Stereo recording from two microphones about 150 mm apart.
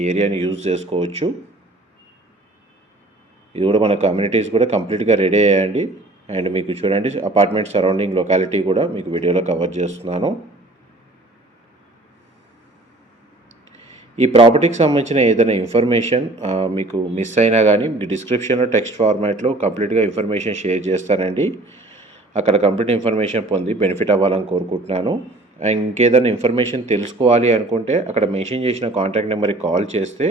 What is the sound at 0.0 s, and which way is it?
Speech, 50° right (ahead or behind).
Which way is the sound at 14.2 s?
40° right (ahead or behind).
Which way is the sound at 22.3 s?
45° right (ahead or behind).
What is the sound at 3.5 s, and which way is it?
Speech, 40° right (ahead or behind).